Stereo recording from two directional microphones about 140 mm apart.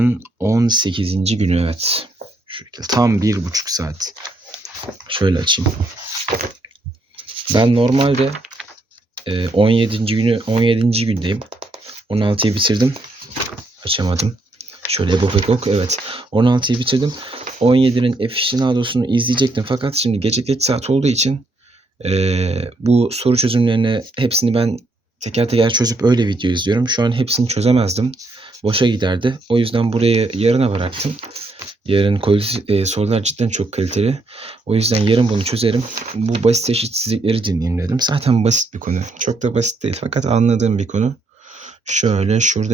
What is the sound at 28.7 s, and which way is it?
Speech, 35° right (ahead or behind).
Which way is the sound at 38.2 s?
45° right (ahead or behind).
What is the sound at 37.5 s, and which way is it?
Speech, 25° right (ahead or behind).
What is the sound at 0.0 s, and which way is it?
Speech, 15° right (ahead or behind).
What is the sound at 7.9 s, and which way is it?
Speech, 45° right (ahead or behind).